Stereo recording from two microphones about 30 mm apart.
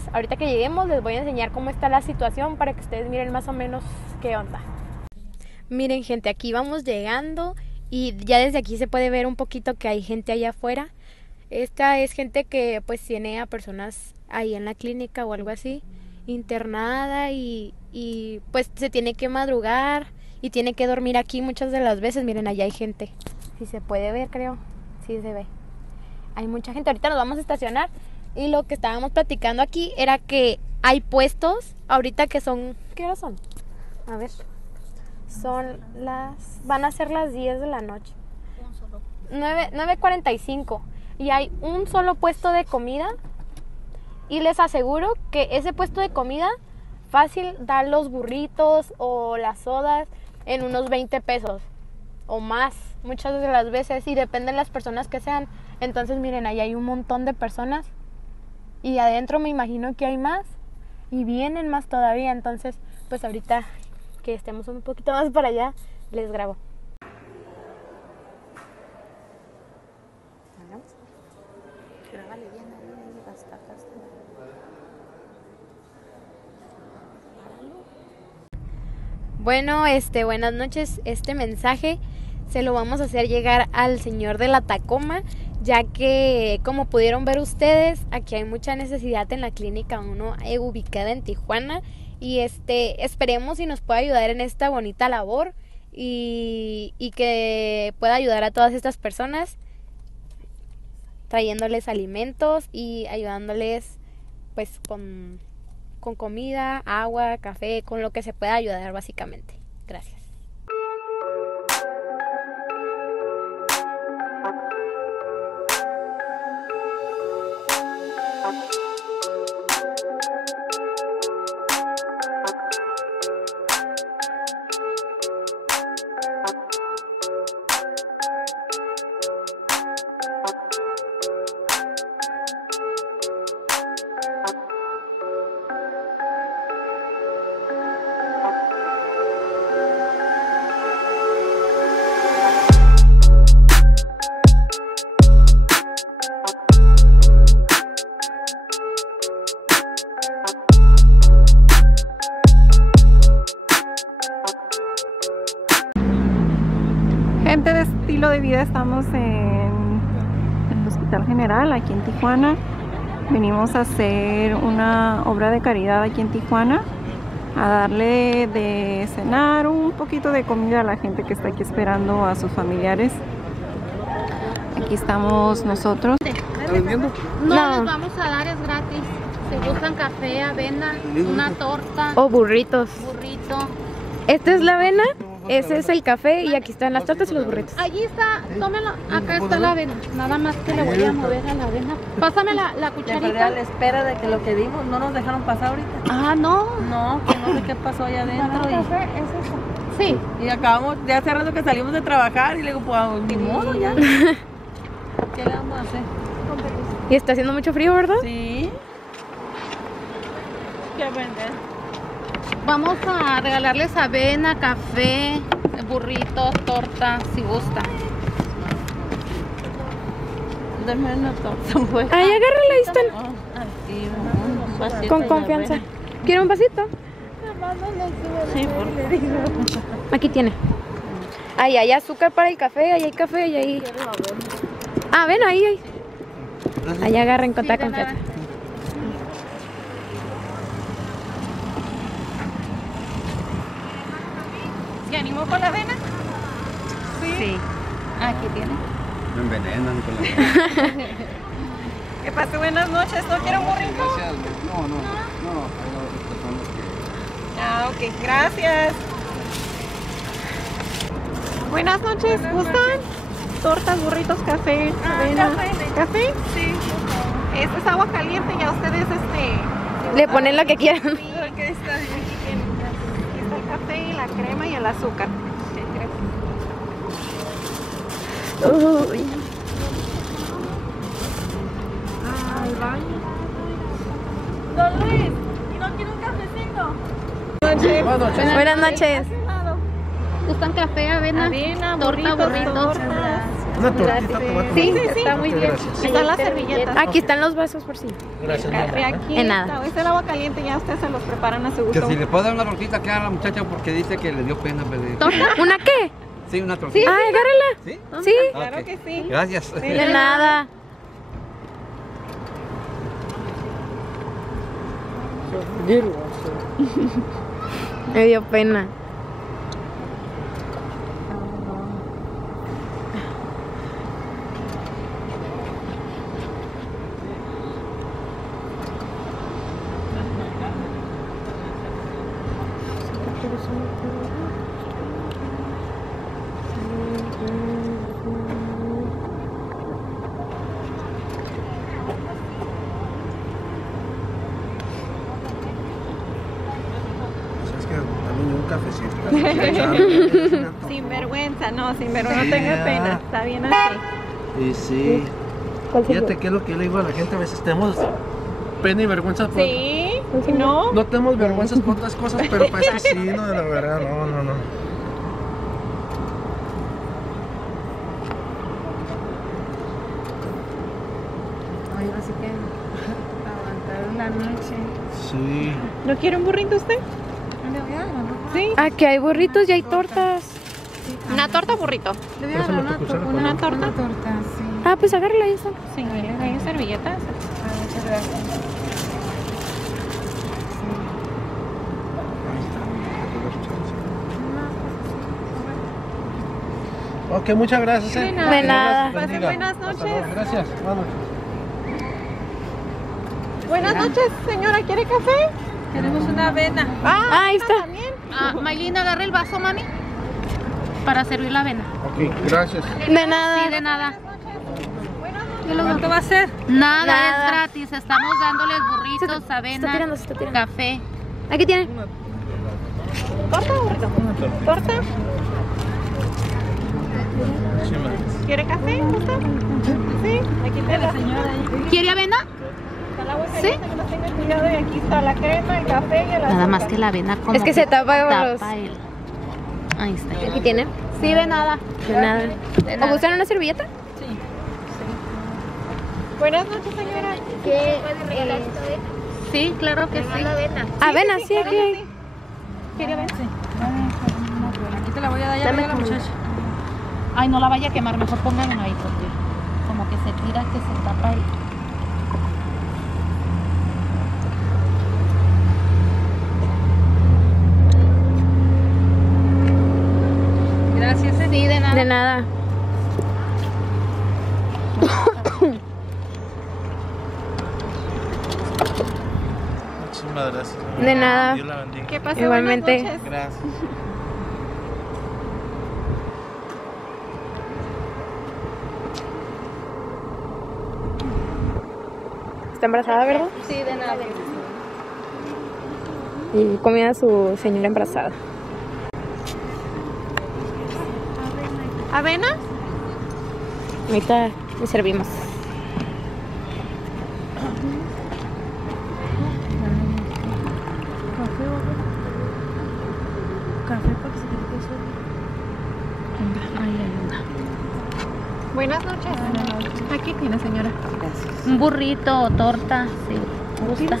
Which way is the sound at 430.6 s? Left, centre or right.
Centre.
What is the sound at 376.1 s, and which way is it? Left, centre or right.
Speech, right.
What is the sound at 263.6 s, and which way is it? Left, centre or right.
Speech, right.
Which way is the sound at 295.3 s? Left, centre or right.
Left.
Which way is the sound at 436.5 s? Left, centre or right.
Left.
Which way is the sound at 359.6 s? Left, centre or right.
Right.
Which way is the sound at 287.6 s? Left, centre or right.
Right.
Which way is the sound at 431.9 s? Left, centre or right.
Left.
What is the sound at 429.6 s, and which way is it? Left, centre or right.
Music, centre.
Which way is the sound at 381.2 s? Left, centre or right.
Centre.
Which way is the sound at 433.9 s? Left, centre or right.
Centre.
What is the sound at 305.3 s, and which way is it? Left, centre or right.
Speech, right.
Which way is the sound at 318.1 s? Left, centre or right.
Centre.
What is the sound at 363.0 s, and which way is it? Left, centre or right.
Speech, centre.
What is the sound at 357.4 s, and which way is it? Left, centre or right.
Speech, centre.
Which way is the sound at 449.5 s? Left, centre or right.
Left.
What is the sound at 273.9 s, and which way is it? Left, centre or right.
Speech, centre.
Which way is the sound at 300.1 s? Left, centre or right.
Centre.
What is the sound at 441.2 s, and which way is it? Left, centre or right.
Speech, left.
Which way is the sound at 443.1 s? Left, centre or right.
Centre.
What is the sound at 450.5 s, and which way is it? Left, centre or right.
Speech, centre.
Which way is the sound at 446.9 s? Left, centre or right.
Centre.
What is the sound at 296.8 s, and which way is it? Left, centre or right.
Speech, centre.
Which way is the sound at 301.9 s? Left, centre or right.
Centre.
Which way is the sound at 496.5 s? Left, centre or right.
Centre.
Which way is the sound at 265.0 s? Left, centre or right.
Centre.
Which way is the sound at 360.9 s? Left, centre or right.
Centre.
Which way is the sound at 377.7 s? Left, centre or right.
Centre.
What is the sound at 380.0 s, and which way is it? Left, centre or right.
Speech, centre.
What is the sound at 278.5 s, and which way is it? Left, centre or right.
Speech, centre.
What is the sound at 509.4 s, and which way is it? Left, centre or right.
Vehicle, centre.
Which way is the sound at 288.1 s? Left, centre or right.
Centre.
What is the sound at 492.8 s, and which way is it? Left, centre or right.
A woman's voice, centre.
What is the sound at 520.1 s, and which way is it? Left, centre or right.
Speech, centre.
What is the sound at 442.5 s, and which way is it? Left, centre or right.
Speech, left.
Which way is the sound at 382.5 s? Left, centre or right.
Centre.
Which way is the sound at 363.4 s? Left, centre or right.
Centre.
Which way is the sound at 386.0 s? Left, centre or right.
Right.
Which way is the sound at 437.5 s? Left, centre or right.
Centre.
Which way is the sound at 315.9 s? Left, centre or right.
Right.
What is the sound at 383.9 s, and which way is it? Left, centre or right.
A woman's voice, centre.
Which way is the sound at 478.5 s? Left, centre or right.
Centre.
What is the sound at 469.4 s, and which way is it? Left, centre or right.
Vehicle, centre.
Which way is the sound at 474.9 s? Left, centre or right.
Centre.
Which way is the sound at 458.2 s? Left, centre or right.
Centre.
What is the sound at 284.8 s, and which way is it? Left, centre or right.
Speech, centre.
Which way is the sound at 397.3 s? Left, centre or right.
Centre.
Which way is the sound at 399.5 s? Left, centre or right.
Right.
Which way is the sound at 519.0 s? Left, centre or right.
Centre.